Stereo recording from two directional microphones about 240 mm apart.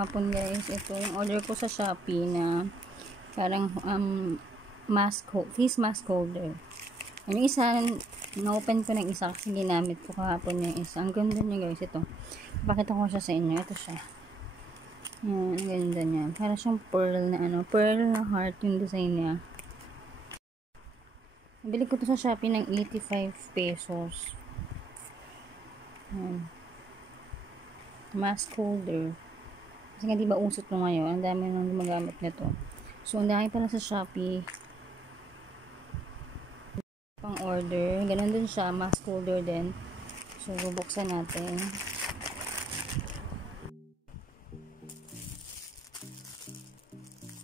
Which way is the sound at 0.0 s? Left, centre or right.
Centre.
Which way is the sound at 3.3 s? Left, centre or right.
Right.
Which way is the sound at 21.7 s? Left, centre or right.
Right.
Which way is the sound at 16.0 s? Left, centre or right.
Right.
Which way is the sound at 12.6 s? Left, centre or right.
Right.